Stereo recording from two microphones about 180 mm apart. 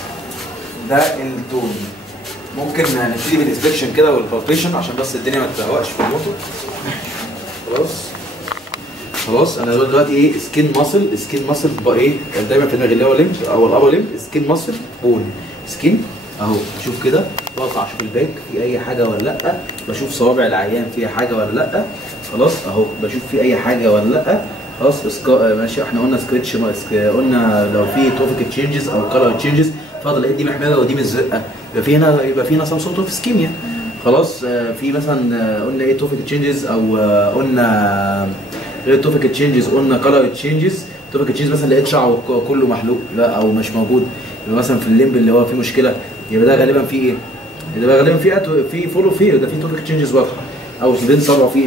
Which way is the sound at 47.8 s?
5° left (ahead or behind).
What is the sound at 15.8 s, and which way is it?
A man's voice, 5° left (ahead or behind).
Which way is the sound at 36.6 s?
20° left (ahead or behind).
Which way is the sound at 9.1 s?
Centre (ahead or behind).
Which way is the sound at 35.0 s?
20° left (ahead or behind).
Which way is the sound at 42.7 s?
20° left (ahead or behind).